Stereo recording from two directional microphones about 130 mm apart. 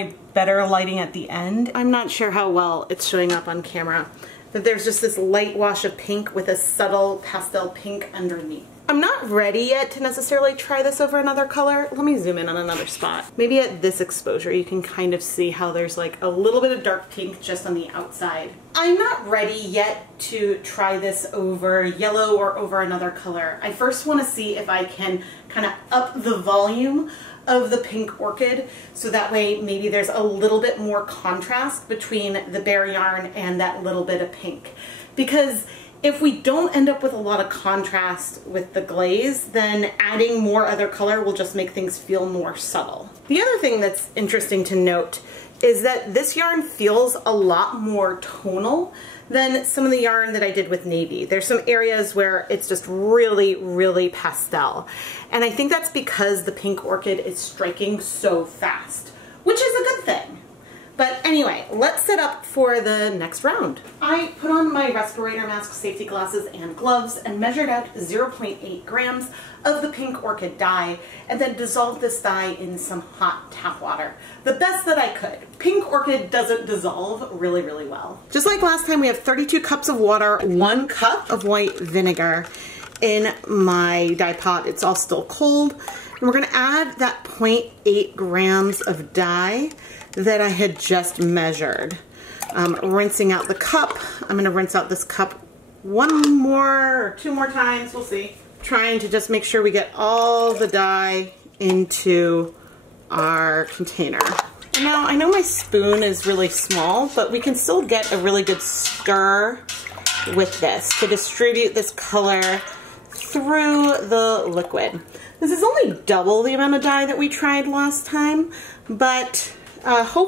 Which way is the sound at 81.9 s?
25° right (ahead or behind).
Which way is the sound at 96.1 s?
Centre (ahead or behind).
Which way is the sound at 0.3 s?
15° left (ahead or behind).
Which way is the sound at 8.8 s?
25° left (ahead or behind).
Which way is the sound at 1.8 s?
40° left (ahead or behind).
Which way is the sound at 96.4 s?
25° right (ahead or behind).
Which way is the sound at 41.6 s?
40° left (ahead or behind).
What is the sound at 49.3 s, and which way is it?
A woman's voice, 30° left (ahead or behind).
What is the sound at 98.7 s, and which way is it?
Speech, 25° right (ahead or behind).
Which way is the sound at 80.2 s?
20° right (ahead or behind).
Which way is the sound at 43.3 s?
35° left (ahead or behind).